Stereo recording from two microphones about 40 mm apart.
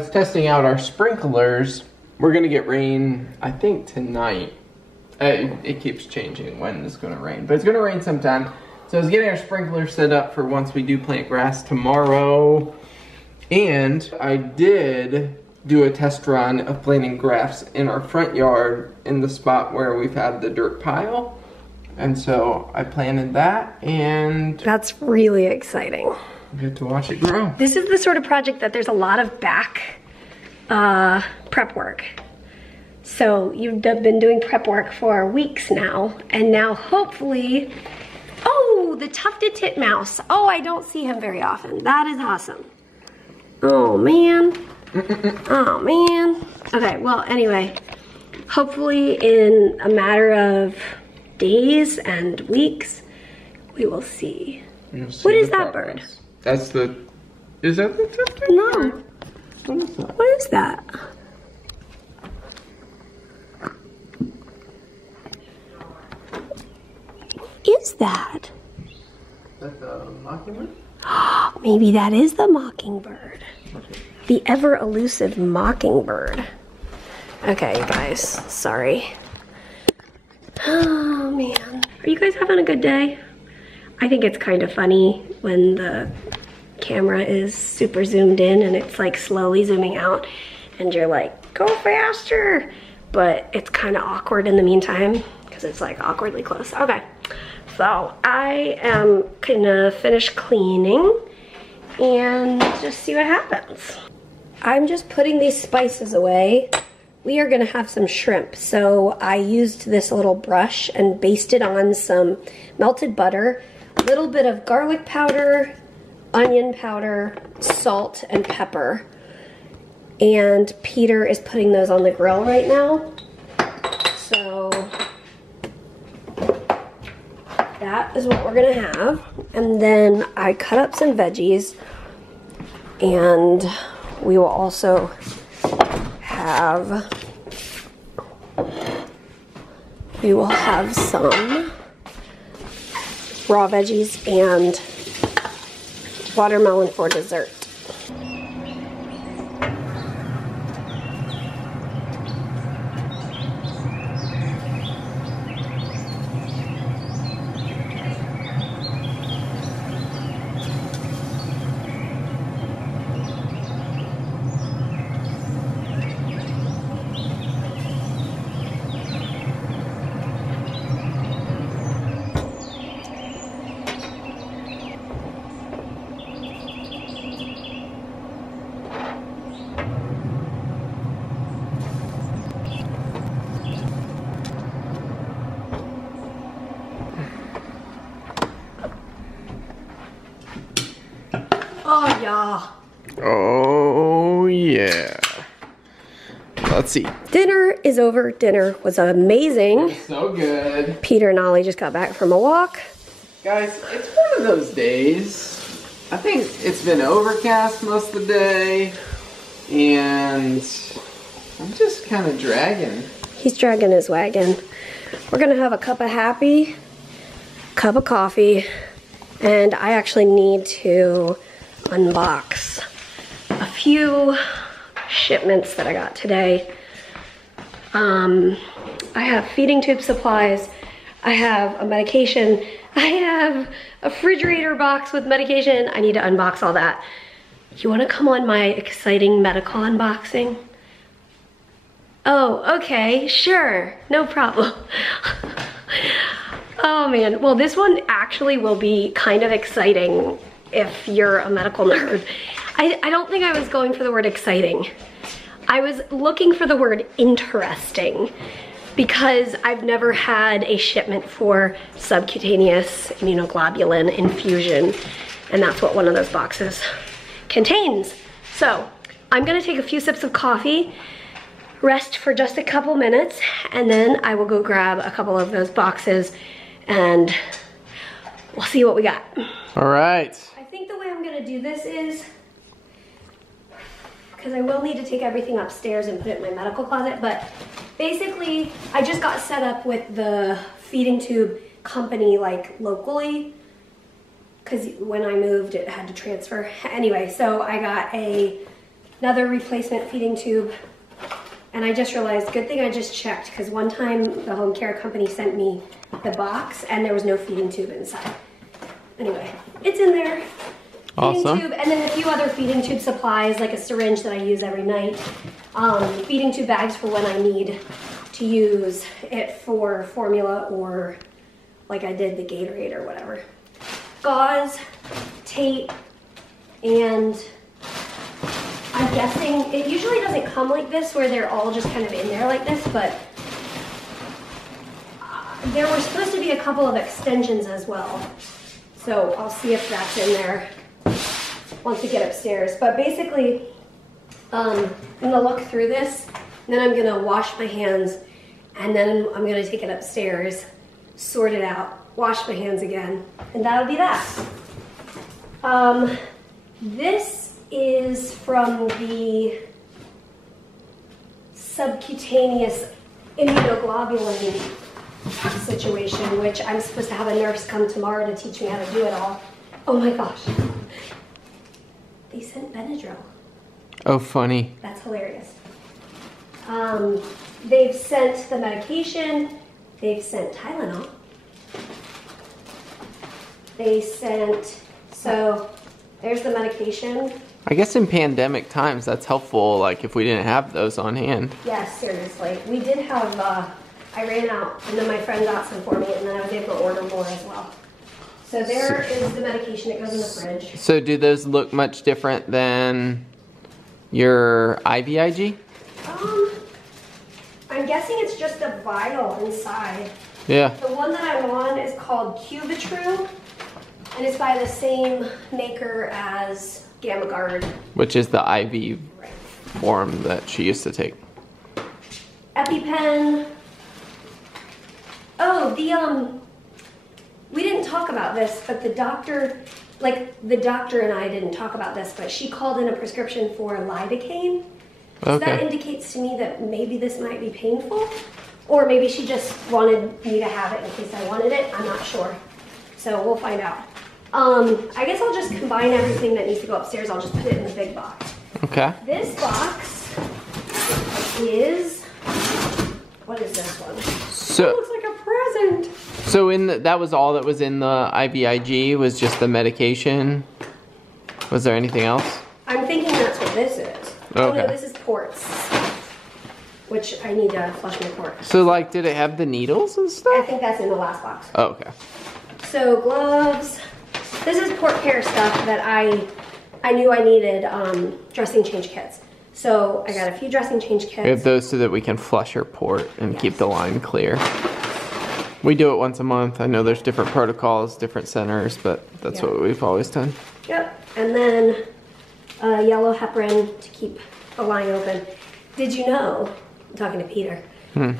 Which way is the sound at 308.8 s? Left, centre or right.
Centre.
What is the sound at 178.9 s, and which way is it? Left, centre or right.
Vehicle, centre.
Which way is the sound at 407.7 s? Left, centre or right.
Centre.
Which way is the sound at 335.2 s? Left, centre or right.
Centre.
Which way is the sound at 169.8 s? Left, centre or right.
Centre.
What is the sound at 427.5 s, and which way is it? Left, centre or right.
A woman's voice, centre.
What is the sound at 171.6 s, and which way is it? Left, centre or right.
Vehicle, centre.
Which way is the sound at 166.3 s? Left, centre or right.
Centre.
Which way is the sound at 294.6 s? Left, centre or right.
Centre.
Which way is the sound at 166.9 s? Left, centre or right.
Centre.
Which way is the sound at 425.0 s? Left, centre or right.
Centre.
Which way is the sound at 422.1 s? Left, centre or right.
Centre.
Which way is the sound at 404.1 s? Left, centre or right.
Centre.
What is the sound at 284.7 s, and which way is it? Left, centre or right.
A woman's voice, centre.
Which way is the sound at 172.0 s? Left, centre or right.
Centre.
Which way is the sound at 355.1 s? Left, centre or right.
Centre.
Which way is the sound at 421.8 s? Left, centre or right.
Centre.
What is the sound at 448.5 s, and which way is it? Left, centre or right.
Drawer open or close, centre.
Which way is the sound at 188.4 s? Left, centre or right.
Centre.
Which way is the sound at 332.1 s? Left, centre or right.
Centre.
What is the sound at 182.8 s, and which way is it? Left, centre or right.
Vehicle, centre.